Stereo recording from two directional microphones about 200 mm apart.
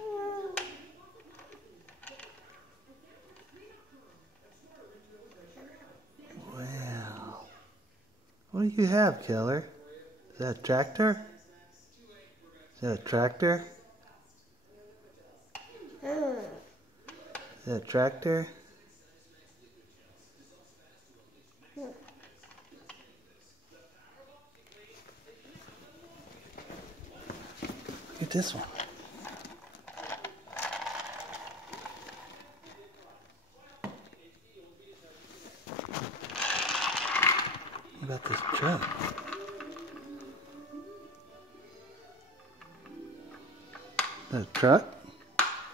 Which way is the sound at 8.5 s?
15° right (ahead or behind).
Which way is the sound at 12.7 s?
15° right (ahead or behind).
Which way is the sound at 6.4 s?
15° right (ahead or behind).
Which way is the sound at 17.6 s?
15° right (ahead or behind).